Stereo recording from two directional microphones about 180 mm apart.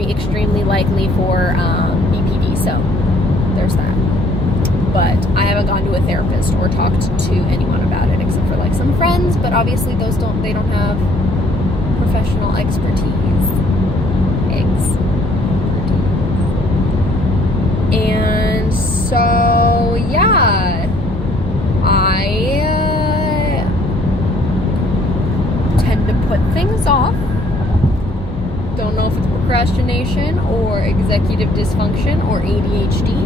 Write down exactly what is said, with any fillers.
extremely likely for um, B P D, so there's that. But I haven't gone to a therapist or talked to anyone about it except for like some friends, but obviously those don't, they don't have professional expertise. Eggs. And so, yeah, I uh, tend to put things off. Don't know if it's procrastination or executive dysfunction or A D H D.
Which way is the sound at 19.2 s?
50° left (ahead or behind).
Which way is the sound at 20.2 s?
60° left (ahead or behind).